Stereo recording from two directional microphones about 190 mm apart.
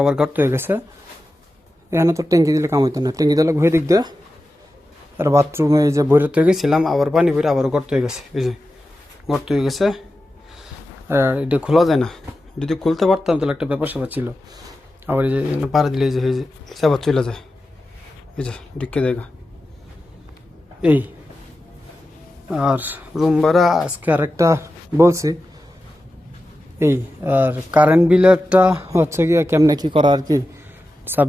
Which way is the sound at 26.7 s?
15° right (ahead or behind).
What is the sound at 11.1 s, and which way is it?
Speech, 10° right (ahead or behind).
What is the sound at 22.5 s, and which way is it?
Speech, 5° right (ahead or behind).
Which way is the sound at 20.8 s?
10° right (ahead or behind).